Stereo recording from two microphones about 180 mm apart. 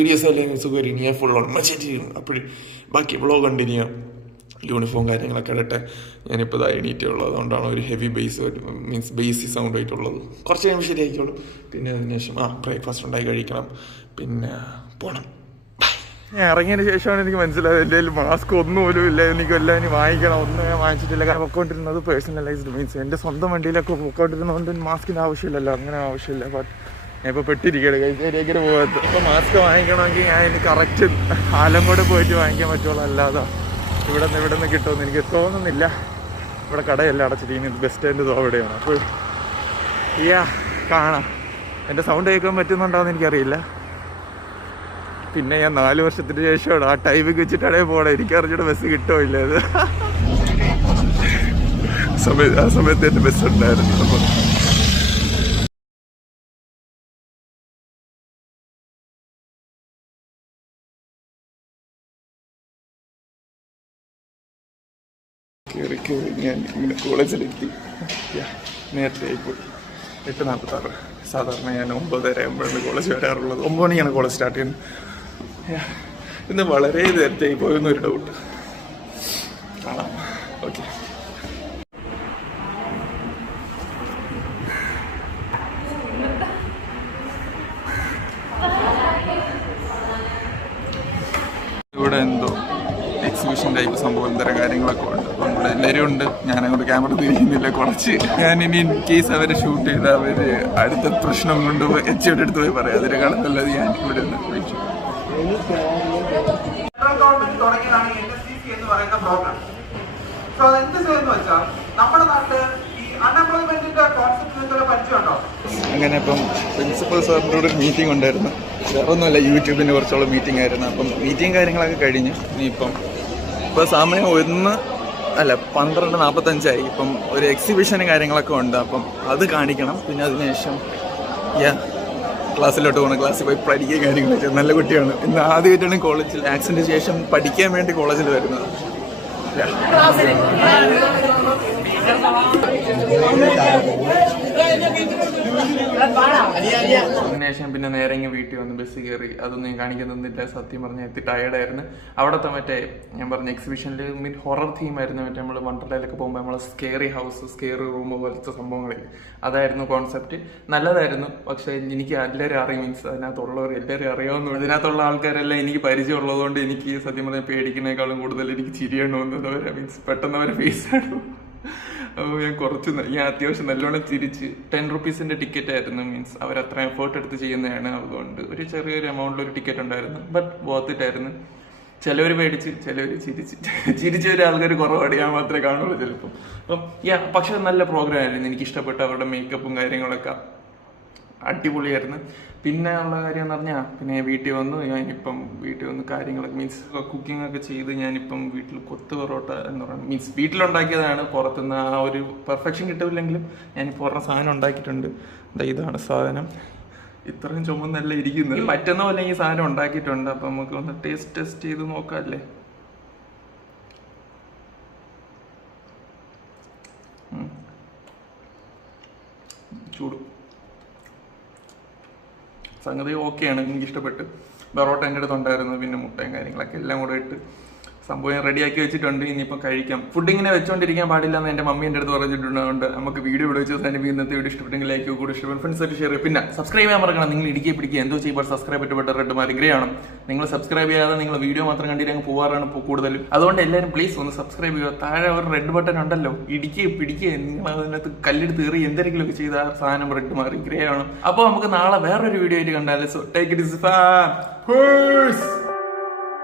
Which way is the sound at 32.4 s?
25° right (ahead or behind).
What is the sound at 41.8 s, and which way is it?
Speech, 25° right (ahead or behind).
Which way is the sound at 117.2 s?
Centre (ahead or behind).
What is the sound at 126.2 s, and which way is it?
Speech, centre (ahead or behind).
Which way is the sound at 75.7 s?
10° right (ahead or behind).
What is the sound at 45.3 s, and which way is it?
Speech, 25° right (ahead or behind).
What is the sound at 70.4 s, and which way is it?
A man's voice, centre (ahead or behind).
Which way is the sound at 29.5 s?
30° right (ahead or behind).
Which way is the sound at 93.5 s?
Centre (ahead or behind).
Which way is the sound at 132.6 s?
Centre (ahead or behind).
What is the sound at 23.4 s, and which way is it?
Speech, 15° right (ahead or behind).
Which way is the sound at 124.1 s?
Centre (ahead or behind).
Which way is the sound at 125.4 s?
15° right (ahead or behind).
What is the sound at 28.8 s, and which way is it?
Speech, 50° right (ahead or behind).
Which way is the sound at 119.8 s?
10° right (ahead or behind).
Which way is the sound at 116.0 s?
10° right (ahead or behind).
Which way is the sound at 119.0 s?
20° right (ahead or behind).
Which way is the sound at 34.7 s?
25° right (ahead or behind).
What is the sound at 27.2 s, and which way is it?
Speech, 15° right (ahead or behind).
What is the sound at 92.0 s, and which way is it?
Chatter, 10° right (ahead or behind).